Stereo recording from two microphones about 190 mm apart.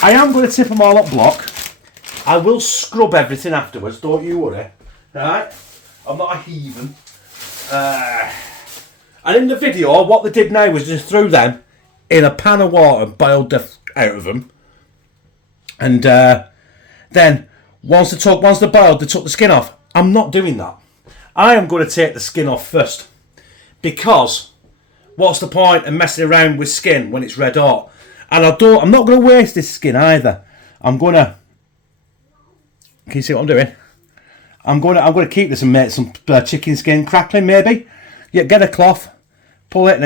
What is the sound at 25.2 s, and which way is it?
Speech, 50° left (ahead or behind).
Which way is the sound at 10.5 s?
30° left (ahead or behind).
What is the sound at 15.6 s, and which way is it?
Speech, 75° left (ahead or behind).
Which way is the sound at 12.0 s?
60° left (ahead or behind).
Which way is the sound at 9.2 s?
25° right (ahead or behind).